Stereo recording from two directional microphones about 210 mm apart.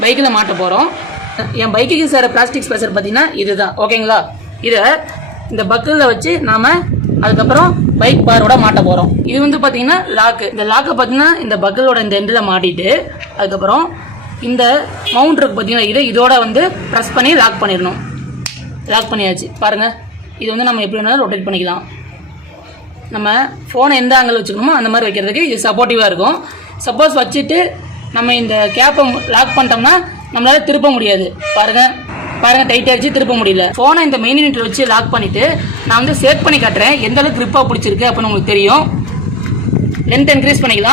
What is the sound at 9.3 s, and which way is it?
A woman's voice, 30° right (ahead or behind).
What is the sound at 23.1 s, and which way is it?
A woman's voice, 25° right (ahead or behind).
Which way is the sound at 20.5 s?
35° right (ahead or behind).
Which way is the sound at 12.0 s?
35° right (ahead or behind).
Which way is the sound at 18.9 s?
35° right (ahead or behind).